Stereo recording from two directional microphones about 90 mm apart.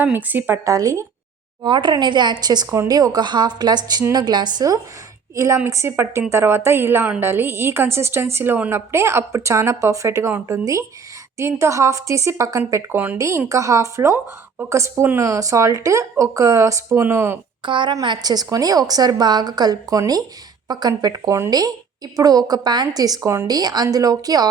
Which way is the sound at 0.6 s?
35° right (ahead or behind).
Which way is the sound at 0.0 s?
20° right (ahead or behind).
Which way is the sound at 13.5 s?
35° right (ahead or behind).